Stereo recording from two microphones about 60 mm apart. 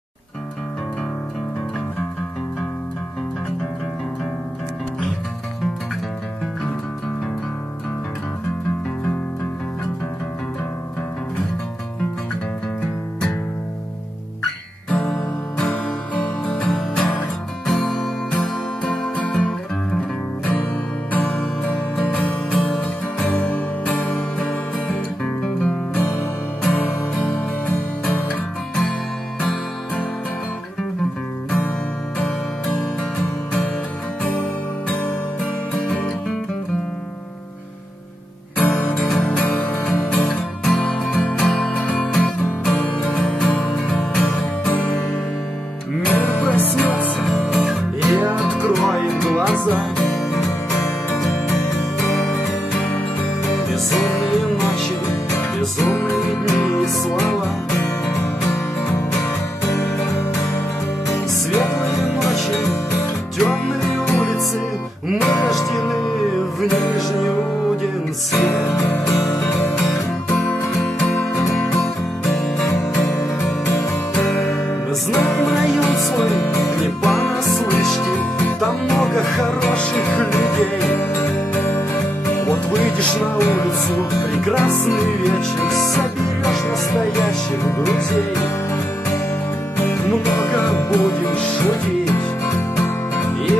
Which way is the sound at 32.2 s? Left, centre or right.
Centre.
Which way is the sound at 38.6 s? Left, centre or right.
Left.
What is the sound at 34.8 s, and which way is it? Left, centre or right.
Music, left.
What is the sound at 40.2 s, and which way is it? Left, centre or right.
Music, centre.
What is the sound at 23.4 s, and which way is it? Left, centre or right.
Music, left.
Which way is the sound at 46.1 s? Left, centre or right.
Left.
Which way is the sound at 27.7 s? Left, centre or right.
Left.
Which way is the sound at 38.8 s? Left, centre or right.
Centre.